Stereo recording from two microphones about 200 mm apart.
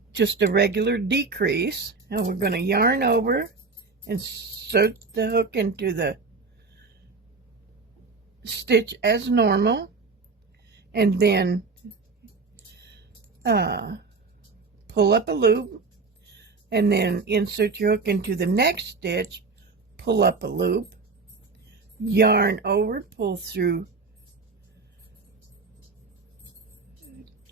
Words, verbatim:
just a regular decrease, and we're going to yarn over, insert the hook into the stitch as normal, and then uh, pull up a loop, and then insert your hook into the next stitch, pull up a loop, yarn over, pull through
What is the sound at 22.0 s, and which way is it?
Speech, 55° right (ahead or behind).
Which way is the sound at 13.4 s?
55° right (ahead or behind).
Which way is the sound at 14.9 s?
55° right (ahead or behind).